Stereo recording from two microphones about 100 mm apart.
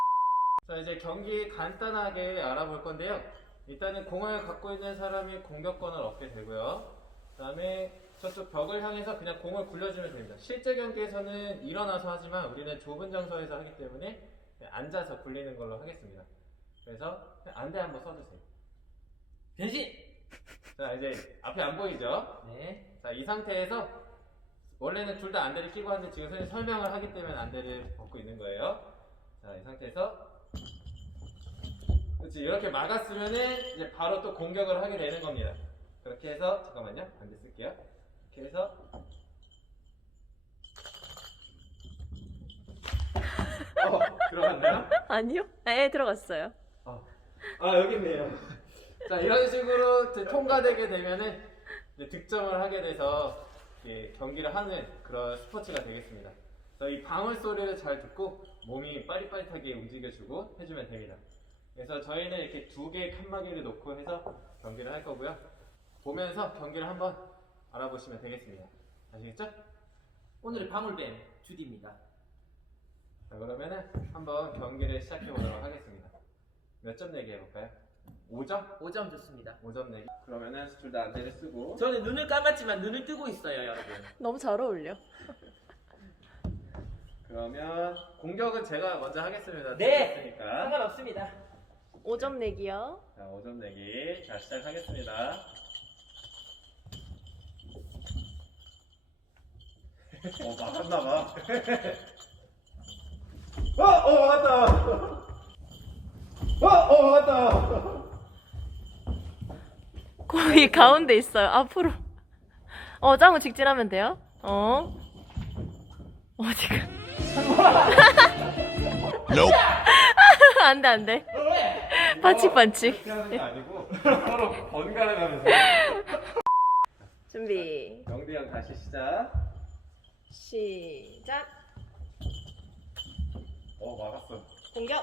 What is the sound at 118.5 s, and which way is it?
Music, 20° right (ahead or behind).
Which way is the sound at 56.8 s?
50° left (ahead or behind).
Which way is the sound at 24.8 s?
50° left (ahead or behind).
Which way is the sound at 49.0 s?
60° left (ahead or behind).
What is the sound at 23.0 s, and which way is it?
A man's voice, 50° left (ahead or behind).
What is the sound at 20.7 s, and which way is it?
A man's voice, 45° left (ahead or behind).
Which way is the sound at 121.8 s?
5° right (ahead or behind).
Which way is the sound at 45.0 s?
Centre (ahead or behind).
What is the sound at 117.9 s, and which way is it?
Music, 5° right (ahead or behind).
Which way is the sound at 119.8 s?
10° right (ahead or behind).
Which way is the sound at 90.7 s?
25° right (ahead or behind).